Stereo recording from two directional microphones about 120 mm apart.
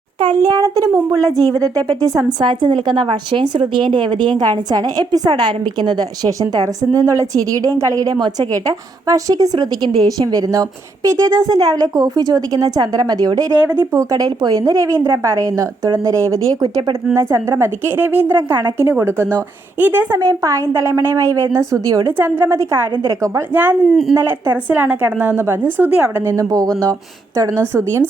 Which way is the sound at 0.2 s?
40° right (ahead or behind).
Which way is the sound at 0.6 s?
30° right (ahead or behind).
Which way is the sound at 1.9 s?
30° right (ahead or behind).